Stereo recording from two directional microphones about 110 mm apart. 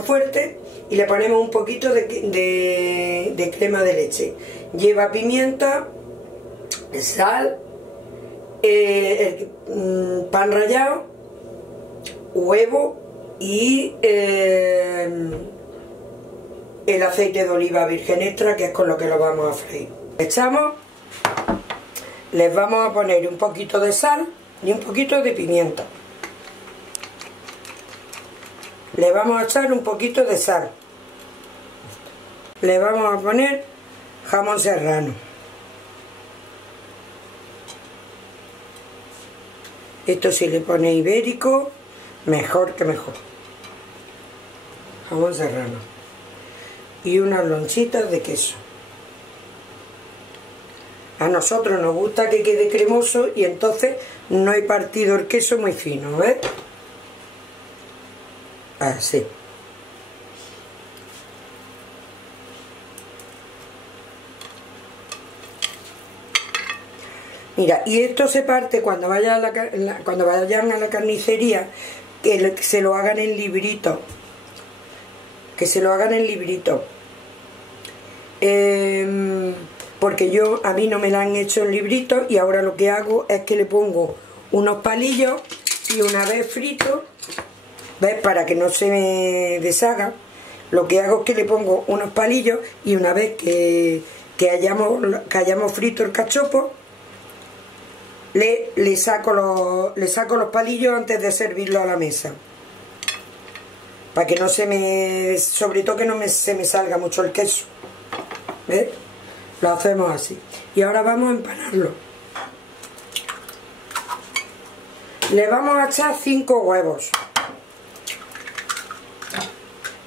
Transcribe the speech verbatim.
fuerte y le ponemos un poquito de, de, de crema de leche. Lleva pimienta, sal, eh, el, pan rallado, huevo y eh, el aceite de oliva virgen extra, que es con lo que lo vamos a freír. Echamos, les vamos a poner un poquito de sal y un poquito de pimienta. Le vamos a echar un poquito de sal. Le vamos a poner jamón serrano. Esto si le pone ibérico, mejor que mejor. Jamón serrano. Y unas lonchitas de queso. A nosotros nos gusta que quede cremoso y entonces no he partido el queso muy fino, ¿ves? Así. Mira, y esto se parte cuando, vaya a la, la, cuando vayan a la carnicería, que se lo hagan en librito. Que se lo hagan en librito. Eh, porque yo, a mí no me la han hecho en librito y ahora lo que hago es que le pongo unos palillos y una vez frito, ¿ves? Para que no se me deshaga, lo que hago es que le pongo unos palillos y una vez que, que, hayamos, que hayamos frito el cachopo, le, le, saco los, le saco los palillos antes de servirlo a la mesa. Para que no se me... sobre todo que no me, se me salga mucho el queso. ¿Ves? Lo hacemos así. Y ahora vamos a empanarlo. Le vamos a echar cinco huevos.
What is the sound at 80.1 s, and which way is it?
Speech, 25° left (ahead or behind).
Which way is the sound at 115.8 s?
15° left (ahead or behind).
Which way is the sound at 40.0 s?
25° left (ahead or behind).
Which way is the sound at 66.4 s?
10° right (ahead or behind).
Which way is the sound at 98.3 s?
25° left (ahead or behind).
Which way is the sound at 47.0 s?
25° left (ahead or behind).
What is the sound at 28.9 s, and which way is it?
Speech, 20° left (ahead or behind).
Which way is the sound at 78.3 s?
30° left (ahead or behind).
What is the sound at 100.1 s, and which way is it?
Speech, 40° left (ahead or behind).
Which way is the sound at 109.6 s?
45° left (ahead or behind).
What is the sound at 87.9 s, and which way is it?
Speech, 30° left (ahead or behind).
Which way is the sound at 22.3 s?
20° left (ahead or behind).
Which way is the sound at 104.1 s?
30° left (ahead or behind).